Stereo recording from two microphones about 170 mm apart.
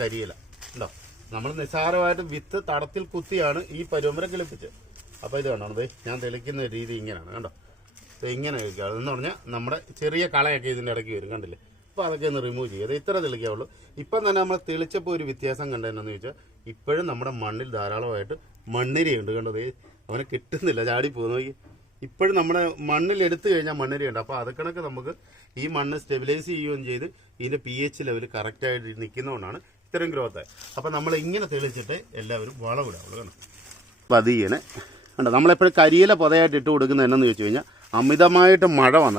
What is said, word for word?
കരിയില ഉണ്ടോ, നമ്മൾ നിസ്സാരമായിട്ട് വിത്ത് തടത്തിൽ കുത്തിയാണ് ഈ പരുവം കിളിപ്പിച്ചത്. അപ്പോൾ ഇത് കണ്ടോ, അത് ഞാൻ തെളിക്കുന്ന രീതി ഇങ്ങനെയാണ് കണ്ടോ. ഇങ്ങനെ വയ്ക്കുക എന്ന് പറഞ്ഞാൽ നമ്മുടെ ചെറിയ കളയൊക്കെ ഇതിൻ്റെ ഇടയ്ക്ക് വരും, കണ്ടില്ലേ. അപ്പോൾ അതൊക്കെ ഒന്ന് റിമൂവ് ചെയ്യുക. അത് ഇത്ര തെളിക്കാവുള്ളൂ. ഇപ്പം തന്നെ നമ്മൾ തെളിച്ചപ്പോൾ ഒരു വ്യത്യാസം കണ്ടതെന്നു ചോദിച്ചാൽ ഇപ്പോഴും നമ്മുടെ മണ്ണിൽ ധാരാളമായിട്ട് മണ്ണിരയുണ്ട്. കണ്ടത് അവനെ കിട്ടുന്നില്ല, ചാടി പോകുന്നു. ഇപ്പോഴും നമ്മുടെ മണ്ണിൽ എടുത്തു കഴിഞ്ഞാൽ മണ്ണിരയുണ്ട്. അപ്പോൾ അത് കണക്ക് നമുക്ക് ഈ മണ്ണ് സ്റ്റെബിലൈസ് ചെയ്യുകയും ചെയ്ത് ഇതിൻ്റെ പി എച്ച് ലെവൽ കറക്റ്റായിട്ട് നിൽക്കുന്നതുകൊണ്ടാണ് ഇത്രയും ഗ്രോത്ത്. അപ്പോൾ നമ്മൾ ഇങ്ങനെ തെളിച്ചിട്ട് എല്ലാവരും വളമിടാവുള്ളൂ. കണ്ടോ പതിയനെ കണ്ടോ. നമ്മളെപ്പോഴും കരിയില പൊതയായിട്ട് ഇട്ട് കൊടുക്കുന്നത് എന്നു ചോദിച്ചു കഴിഞ്ഞാൽ അമിതമായിട്ട് മഴ വന്നാൽ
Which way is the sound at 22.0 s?
55° right (ahead or behind).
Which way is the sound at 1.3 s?
40° right (ahead or behind).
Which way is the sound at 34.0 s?
20° right (ahead or behind).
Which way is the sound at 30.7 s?
25° right (ahead or behind).